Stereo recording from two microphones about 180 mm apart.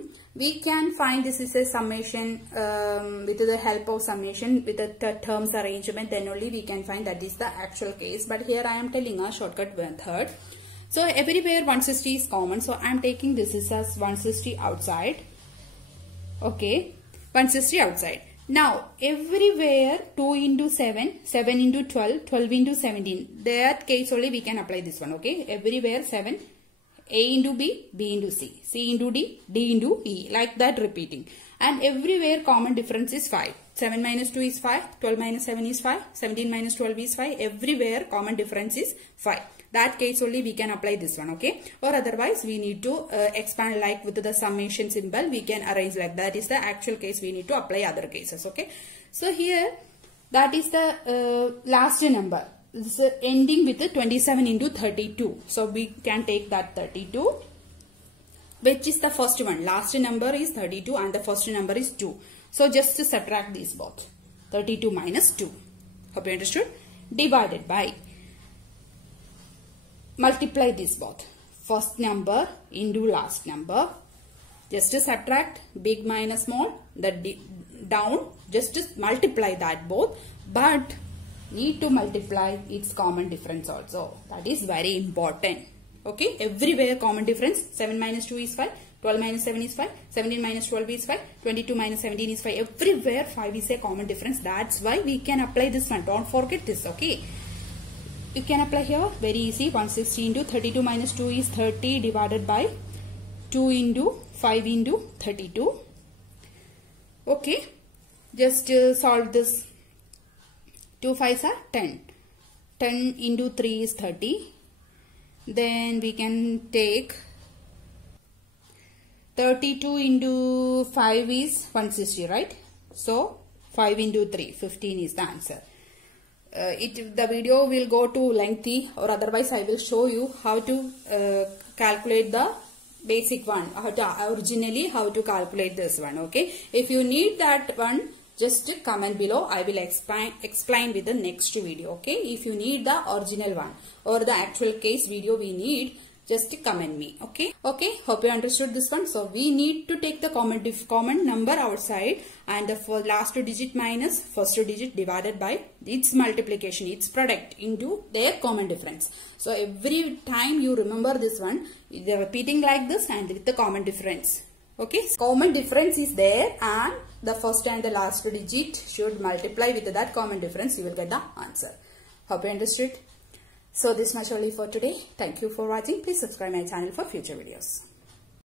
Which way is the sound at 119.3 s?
55° left (ahead or behind).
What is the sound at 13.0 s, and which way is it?
A woman's voice, 50° left (ahead or behind).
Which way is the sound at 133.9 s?
30° left (ahead or behind).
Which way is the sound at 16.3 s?
45° left (ahead or behind).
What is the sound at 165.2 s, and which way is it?
A woman's voice, 20° left (ahead or behind).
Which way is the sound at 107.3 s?
45° left (ahead or behind).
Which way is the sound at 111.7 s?
50° left (ahead or behind).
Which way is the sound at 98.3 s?
50° left (ahead or behind).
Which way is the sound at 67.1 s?
40° left (ahead or behind).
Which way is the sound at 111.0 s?
50° left (ahead or behind).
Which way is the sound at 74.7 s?
35° left (ahead or behind).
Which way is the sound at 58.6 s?
35° left (ahead or behind).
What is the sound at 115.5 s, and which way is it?
Speech, 50° left (ahead or behind).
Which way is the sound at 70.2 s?
45° left (ahead or behind).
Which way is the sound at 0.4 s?
20° left (ahead or behind).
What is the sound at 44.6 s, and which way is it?
Speech, 45° left (ahead or behind).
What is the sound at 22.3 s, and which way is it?
A woman's voice, 45° left (ahead or behind).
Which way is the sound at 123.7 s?
55° left (ahead or behind).